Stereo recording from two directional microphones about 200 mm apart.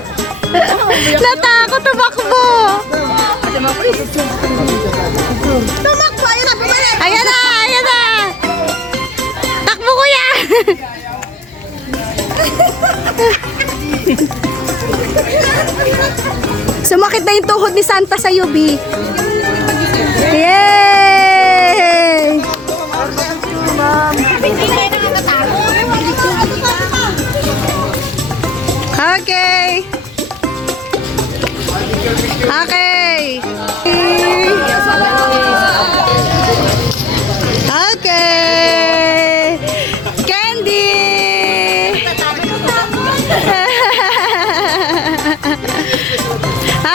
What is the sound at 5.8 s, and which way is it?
A child's voice, 60° right (ahead or behind).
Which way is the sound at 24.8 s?
25° left (ahead or behind).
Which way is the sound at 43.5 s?
5° left (ahead or behind).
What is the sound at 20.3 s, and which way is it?
Baby cry, 5° left (ahead or behind).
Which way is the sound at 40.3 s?
10° left (ahead or behind).